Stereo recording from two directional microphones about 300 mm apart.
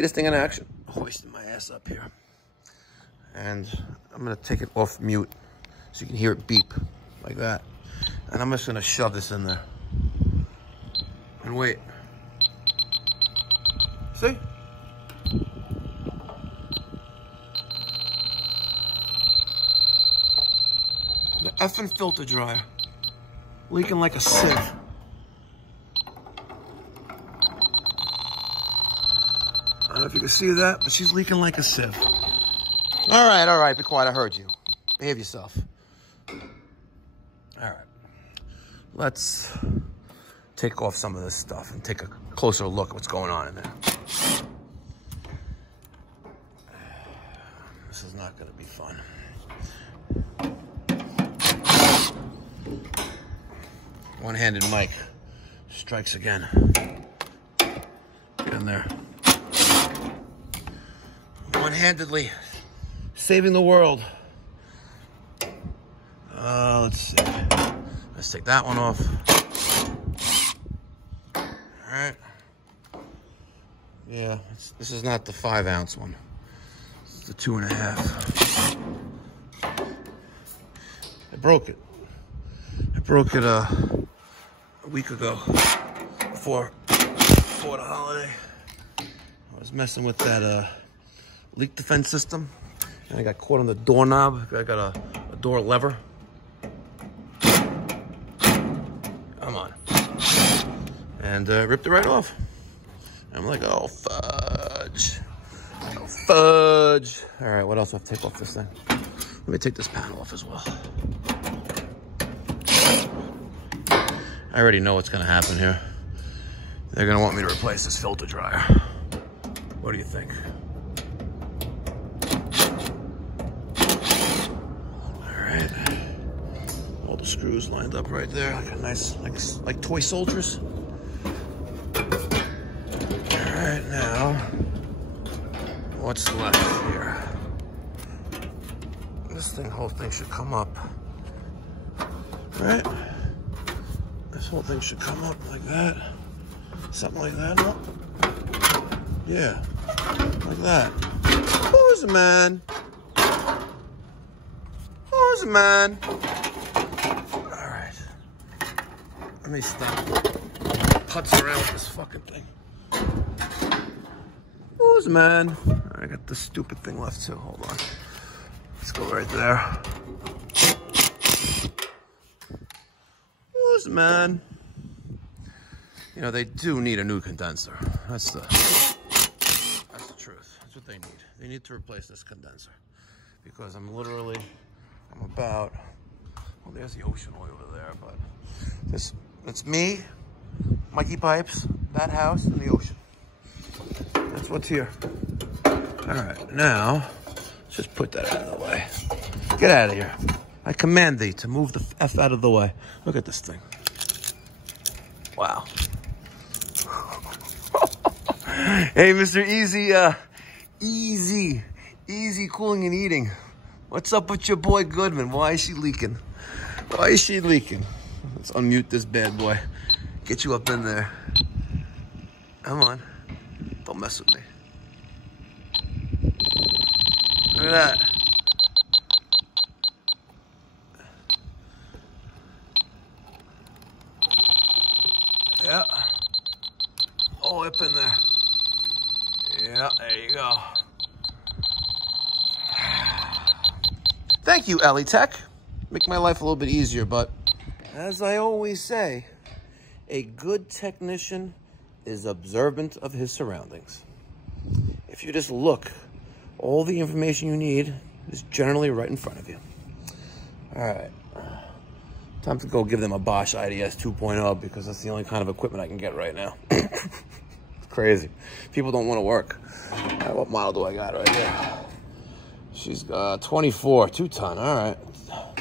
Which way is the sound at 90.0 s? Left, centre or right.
Right.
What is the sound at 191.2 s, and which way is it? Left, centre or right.
Speech, centre.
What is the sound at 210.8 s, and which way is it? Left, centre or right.
A man's voice, centre.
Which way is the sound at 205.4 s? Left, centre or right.
Centre.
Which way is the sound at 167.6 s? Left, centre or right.
Centre.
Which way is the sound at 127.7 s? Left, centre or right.
Centre.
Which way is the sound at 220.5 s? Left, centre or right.
Centre.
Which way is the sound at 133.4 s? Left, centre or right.
Centre.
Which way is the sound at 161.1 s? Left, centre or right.
Centre.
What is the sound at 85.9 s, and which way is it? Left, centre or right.
Drawer open or close, right.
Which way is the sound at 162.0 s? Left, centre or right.
Centre.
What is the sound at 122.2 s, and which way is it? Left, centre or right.
Typewriter, centre.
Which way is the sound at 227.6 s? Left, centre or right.
Centre.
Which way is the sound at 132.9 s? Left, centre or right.
Centre.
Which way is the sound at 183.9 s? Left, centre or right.
Right.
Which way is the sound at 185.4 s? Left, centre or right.
Right.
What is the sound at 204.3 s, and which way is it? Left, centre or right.
Keys jangling, centre.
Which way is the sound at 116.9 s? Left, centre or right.
Centre.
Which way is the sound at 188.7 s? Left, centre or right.
Centre.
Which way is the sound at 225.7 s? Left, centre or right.
Right.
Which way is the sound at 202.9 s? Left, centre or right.
Right.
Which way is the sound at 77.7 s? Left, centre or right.
Centre.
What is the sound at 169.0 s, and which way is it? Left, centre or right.
Speech, centre.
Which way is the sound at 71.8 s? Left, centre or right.
Centre.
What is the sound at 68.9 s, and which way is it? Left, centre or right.
Wood, centre.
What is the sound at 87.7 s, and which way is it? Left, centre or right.
Speech, centre.